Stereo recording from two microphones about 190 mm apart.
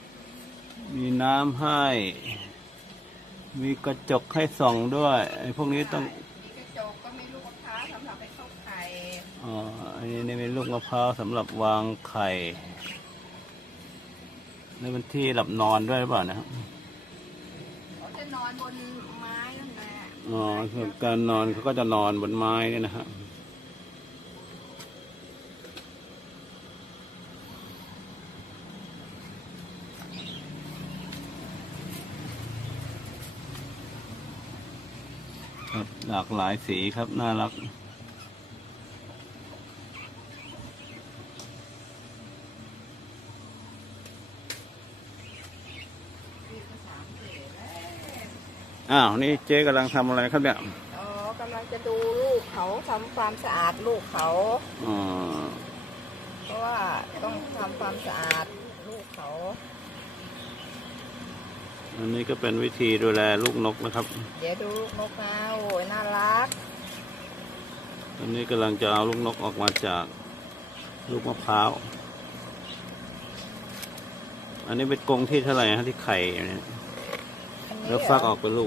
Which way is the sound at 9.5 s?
Centre (ahead or behind).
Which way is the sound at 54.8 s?
5° right (ahead or behind).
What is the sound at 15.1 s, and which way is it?
Speech, 10° right (ahead or behind).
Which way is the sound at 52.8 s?
20° left (ahead or behind).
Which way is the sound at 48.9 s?
Centre (ahead or behind).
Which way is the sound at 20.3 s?
10° right (ahead or behind).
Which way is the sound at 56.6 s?
20° left (ahead or behind).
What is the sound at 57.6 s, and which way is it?
Speech, 20° left (ahead or behind).